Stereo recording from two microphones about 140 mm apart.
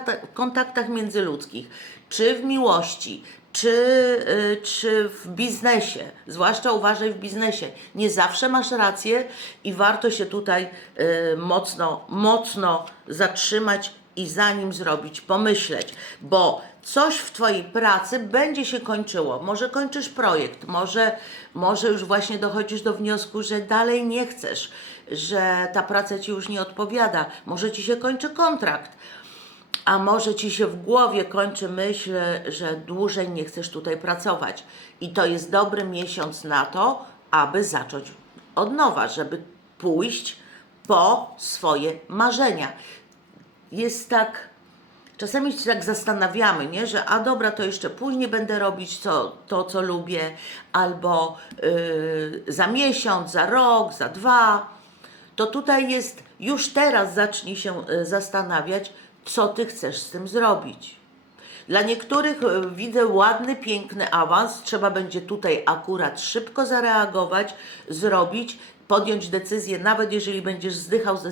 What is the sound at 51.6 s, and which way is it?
Speech, 15° left (ahead or behind).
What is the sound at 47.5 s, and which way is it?
Speech, 20° left (ahead or behind).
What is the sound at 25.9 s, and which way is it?
Speech, 15° left (ahead or behind).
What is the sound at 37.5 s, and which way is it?
Speech, 15° left (ahead or behind).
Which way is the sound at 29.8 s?
15° left (ahead or behind).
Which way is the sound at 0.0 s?
15° left (ahead or behind).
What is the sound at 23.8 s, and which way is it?
Speech, 15° left (ahead or behind).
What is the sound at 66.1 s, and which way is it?
Speech, 15° left (ahead or behind).